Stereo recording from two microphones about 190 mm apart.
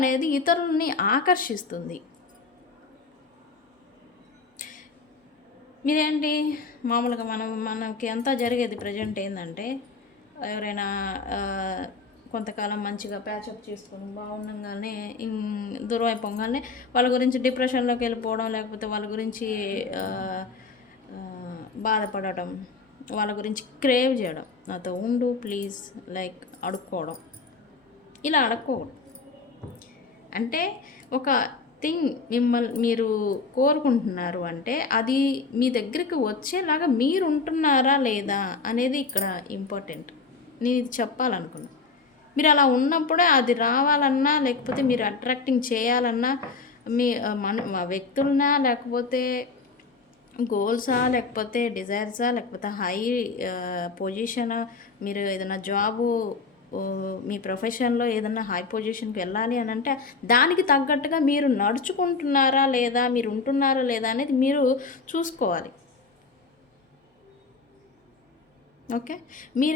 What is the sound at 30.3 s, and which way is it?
A woman's voice, 50° left (ahead or behind).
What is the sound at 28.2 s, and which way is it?
A woman's voice, 45° left (ahead or behind).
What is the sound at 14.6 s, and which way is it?
Speech, 50° left (ahead or behind).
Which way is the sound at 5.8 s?
45° left (ahead or behind).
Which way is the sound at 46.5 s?
50° left (ahead or behind).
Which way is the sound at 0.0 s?
45° left (ahead or behind).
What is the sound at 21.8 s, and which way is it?
Speech, 45° left (ahead or behind).